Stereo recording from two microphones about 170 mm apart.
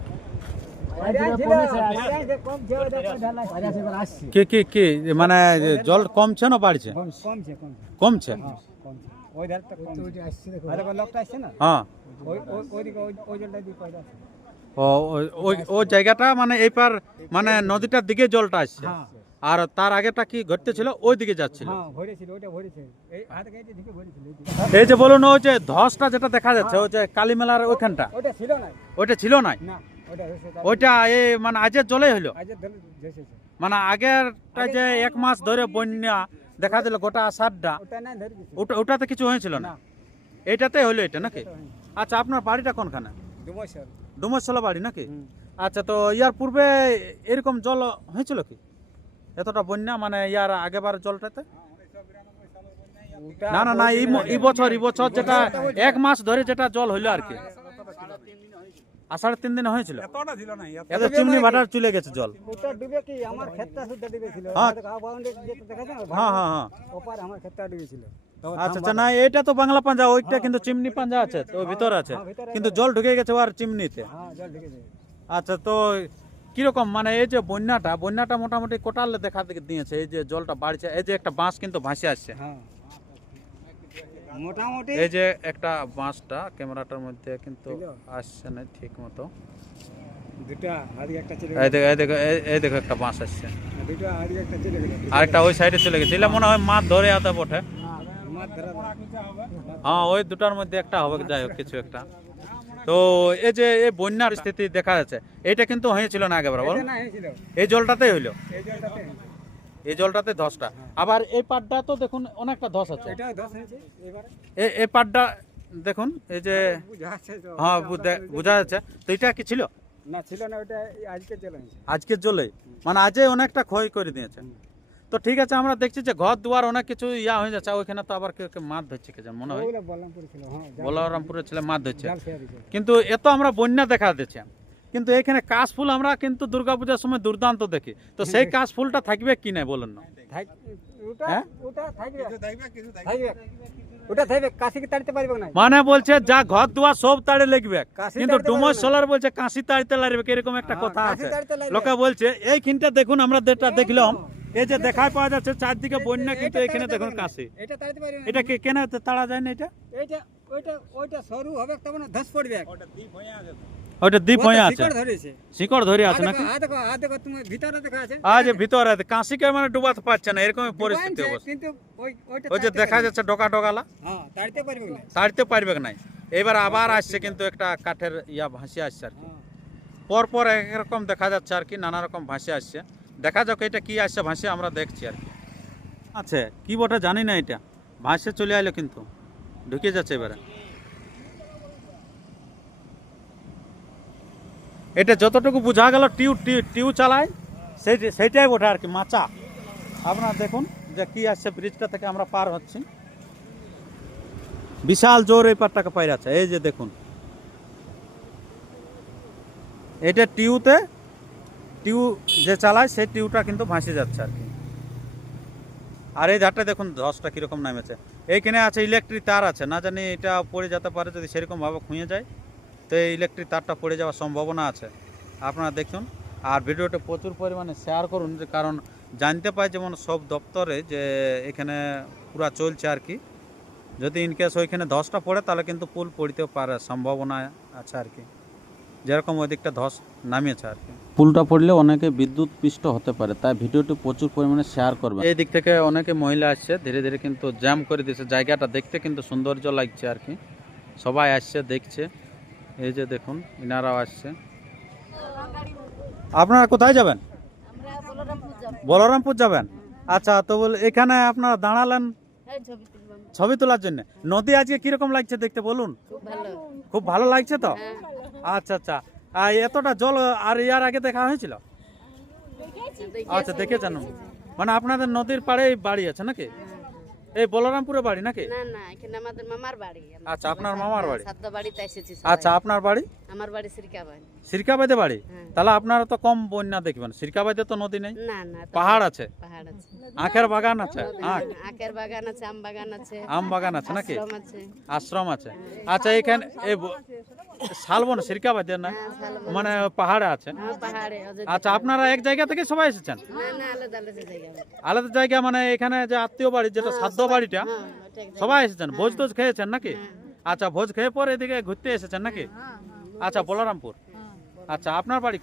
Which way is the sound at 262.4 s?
10° left (ahead or behind).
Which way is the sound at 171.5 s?
70° right (ahead or behind).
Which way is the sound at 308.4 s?
10° right (ahead or behind).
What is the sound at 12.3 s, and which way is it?
Speech, 90° right.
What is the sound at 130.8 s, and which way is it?
Speech, 5° left (ahead or behind).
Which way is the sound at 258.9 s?
20° right (ahead or behind).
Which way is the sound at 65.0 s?
15° left (ahead or behind).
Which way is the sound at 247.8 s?
5° left (ahead or behind).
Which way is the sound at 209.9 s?
15° right (ahead or behind).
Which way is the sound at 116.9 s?
30° right (ahead or behind).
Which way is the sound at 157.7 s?
50° right (ahead or behind).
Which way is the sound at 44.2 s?
20° right (ahead or behind).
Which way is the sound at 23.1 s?
65° right (ahead or behind).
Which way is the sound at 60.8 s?
15° right (ahead or behind).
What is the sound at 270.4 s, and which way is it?
A man's voice, 15° right (ahead or behind).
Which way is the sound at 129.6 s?
60° right (ahead or behind).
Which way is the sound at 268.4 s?
15° right (ahead or behind).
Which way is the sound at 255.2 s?
10° left (ahead or behind).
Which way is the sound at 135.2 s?
15° right (ahead or behind).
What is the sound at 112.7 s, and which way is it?
Speech, 30° left (ahead or behind).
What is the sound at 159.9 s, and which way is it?
Speech, 40° right (ahead or behind).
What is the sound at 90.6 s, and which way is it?
Speech, 40° right (ahead or behind).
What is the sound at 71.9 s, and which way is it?
Speech, 10° right (ahead or behind).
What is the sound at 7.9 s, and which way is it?
Speech, 25° right (ahead or behind).